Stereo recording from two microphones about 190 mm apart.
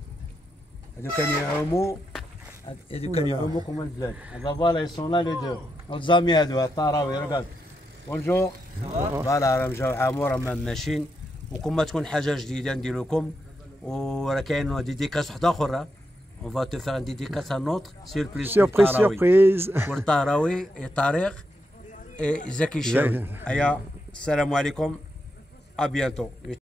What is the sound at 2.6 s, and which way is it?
A man's voice, 30° left (ahead or behind).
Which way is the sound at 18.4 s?
10° right (ahead or behind).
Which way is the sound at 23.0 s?
10° right (ahead or behind).